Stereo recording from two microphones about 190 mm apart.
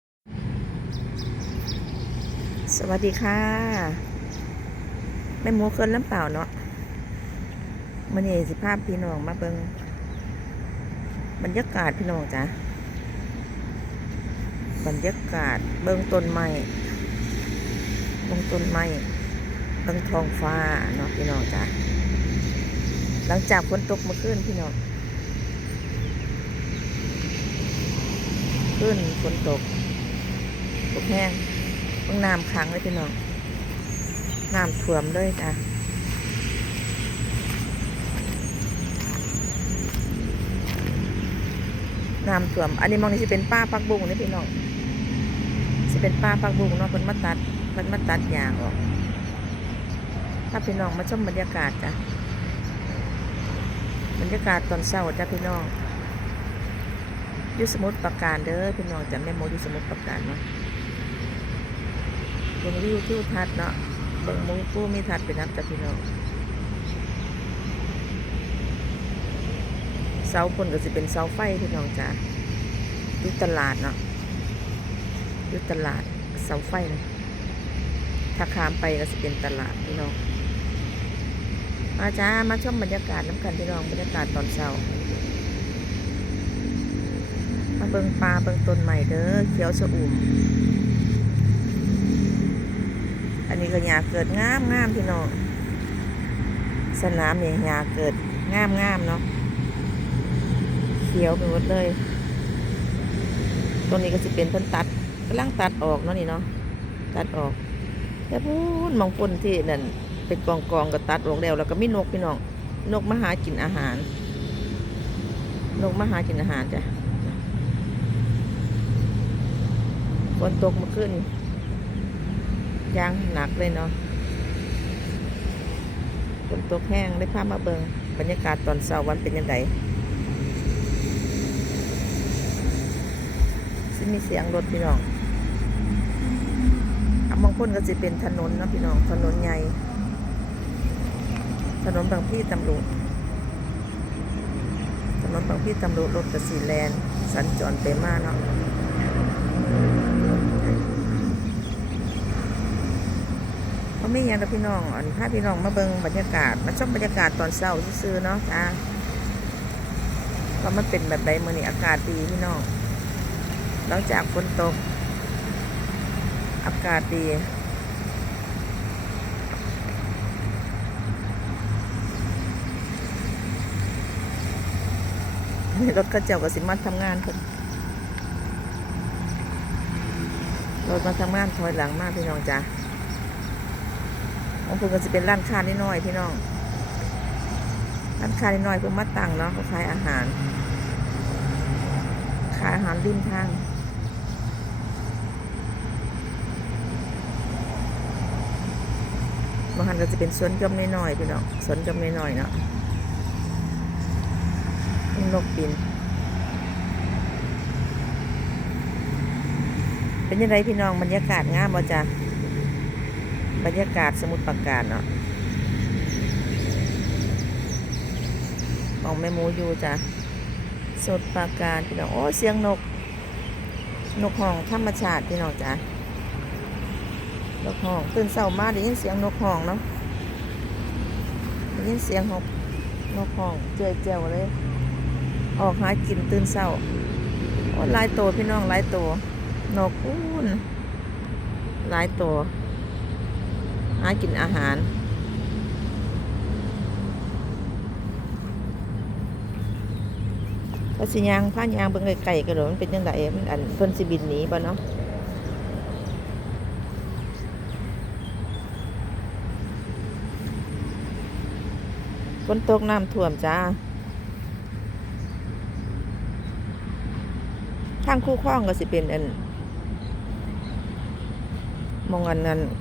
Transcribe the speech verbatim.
สวัสดีค่ะแม่หมูเคินลำเปล่าเนาะมันนี่สิภาพพี่น้องมาเบิ่งบรรยากาศพี่น้องจ้ะบรรยากาศเบิ่งต้นไม้เบิ่งต้นไม้เบิ่งท้องฟ้าเนาะพี่น้องจ้ะหลังจากฝนตกเมื่อคืนพี่น้องขึ้นฝนตกตกแห้งต้องน้ำขังเลยพี่น้องน้ำท่วมเลยจ้ะน้ำท่วมอันนี้มองนี่จะเป็นป้าพักบุ้งนี่พี่น้องจะเป็นป้าพักบุ้งเนาะเพิ่นมาตัดเพิ่นมาตัดหญ้าออกถ้าพี่น้องมาชมบรรยากาศจ้ะบรรยากาศตอนเช้าจ้ะพี่น้องอยู่สมุทรปราการเด้อพี่น้องจ้ะแม่โมอยู่สมุทรปราการเนาะเบิ่งวิวทิวทัศน์เนาะเบิ่งมุ้งผู้มีทัศน์เป็นน้ำจ้ะพี่น้องเสาคนก็จะเป็นเสาไฟพี่น้องจ้ะอยู่ตลาดเนาะอยู่ตลาดเสาไฟนะถ้าข้ามไปก็จะเป็นตลาดพี่น้องมาจ้ามาชมบรรยากาศน้ำกันพี่น้องบรรยากาศตอนเช้ามาเบิ่งปลาเบิ่งต้นใหม่เด้อเขียวชอุ่มอันนี้ก็หญ้าเกิดงามงามพี่น้องสนามเนี่ยหญ้าเกิดงามงามเนาะเขียวไปหมดเลยต้นนี้ก็จะเป็นเพิ่นตัดกำลังตัดออกเนาะนี่เนาะตัดออกแล้วพูนมองคนที่นั่นเป็นกองกองก็ตัดออกแล้วแล้วก็มีนกพี่น้องนกมาหากินอาหารนกมาหากินอาหารจ้ะฝนตกมาขึ้นยางหนักเลยเนาะฝนตกแห้งได้พามาเบิ่งบรรยากาศตอนเช้าวันเป็นยังไงซึ่งมีเสียงรถพี่น้องบางคนก็จะเป็นถนนนะพี่น้องถนนใหญ่ถนนบางพี่ตำรวจถนนบางพี่ตำรวจรถกระสีแลนสัญจรไปมาเนาะเขาไม่ยังนะพี่น้องอันถ้าพี่น้องมาเบิ่งบรรยากาศมาชมบรรยากาศตอนเช้าซื่อๆเนาะจ้าเพราะมันเป็นแบบใดมื้อนี้อากาศดีพี่น้องหลังจากฝนตกอากาศดีรถกระเจ้ากับสิมัดทำงานคนรถมาทำงานถอยหลังมากพี่น้องจ้าของเพื่อนก็จะเป็นร้านค้านิดหน่อยพี่น้องร้านค้านิดหน่อยเพื่อมัดตังเนาะเขาขายอาหารขายอาหารริมทางบางท่านก็จะเป็นสวนจอมน้อยๆพี่น้องสวนจอมน้อยๆเนาะนกบินเป็นยังไงพี่น้องบรรยากาศงามบ่จ้ะบรรยากาศสมุทรปราการเนาะของแม่หมูอยู่จ้ะสมุทรปราการพี่น้องโอ้เสียงนกนกห้องธรรมชาติพี่น้องจ้ะนกห้องตื่นเช้ามาได้ยินเสียงนกห้องเนาะได้ยินเสียงนกนกห้องเจ้ยแจ๋วเลยออกหากินตื่นเช้าโอ้หลายตัวพี่น้องหลายตัวนกอู้นหลายตัวหากินอาหารก็สิยางผ้ายางเบิ่งไก่ๆกันหรอมันเป็นยังไงมันอันเพิ่นสิบินหนีป่ะเนาะฝนตกน้ำท่วมจ้าทางคู่คล้องก็สิเป็นอันมองอันนั้น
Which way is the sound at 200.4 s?
15° left (ahead or behind).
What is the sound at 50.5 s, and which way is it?
Speech, centre (ahead or behind).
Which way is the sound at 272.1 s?
5° left (ahead or behind).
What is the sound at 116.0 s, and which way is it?
Speech, centre (ahead or behind).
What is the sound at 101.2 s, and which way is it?
Speech, 10° left (ahead or behind).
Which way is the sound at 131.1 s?
65° left (ahead or behind).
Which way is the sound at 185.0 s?
15° left (ahead or behind).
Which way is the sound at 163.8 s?
10° left (ahead or behind).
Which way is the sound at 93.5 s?
15° left (ahead or behind).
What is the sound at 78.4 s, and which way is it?
Speech, 5° left (ahead or behind).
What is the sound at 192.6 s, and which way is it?
Speech, 15° left (ahead or behind).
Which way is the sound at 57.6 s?
15° left (ahead or behind).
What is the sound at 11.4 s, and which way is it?
Speech, 10° left (ahead or behind).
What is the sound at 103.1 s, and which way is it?
Vehicle, 80° left.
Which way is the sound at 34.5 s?
5° left (ahead or behind).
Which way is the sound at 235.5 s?
5° left (ahead or behind).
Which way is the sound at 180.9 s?
20° left (ahead or behind).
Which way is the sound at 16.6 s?
70° left (ahead or behind).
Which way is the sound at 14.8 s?
10° left (ahead or behind).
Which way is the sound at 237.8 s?
10° left (ahead or behind).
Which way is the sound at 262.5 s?
5° right (ahead or behind).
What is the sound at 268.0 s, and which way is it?
Speech, centre (ahead or behind).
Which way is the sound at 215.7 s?
70° left (ahead or behind).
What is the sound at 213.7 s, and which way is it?
Speech, 10° left (ahead or behind).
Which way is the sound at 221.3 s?
10° left (ahead or behind).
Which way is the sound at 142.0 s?
10° left (ahead or behind).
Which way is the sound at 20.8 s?
70° left (ahead or behind).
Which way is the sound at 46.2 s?
10° left (ahead or behind).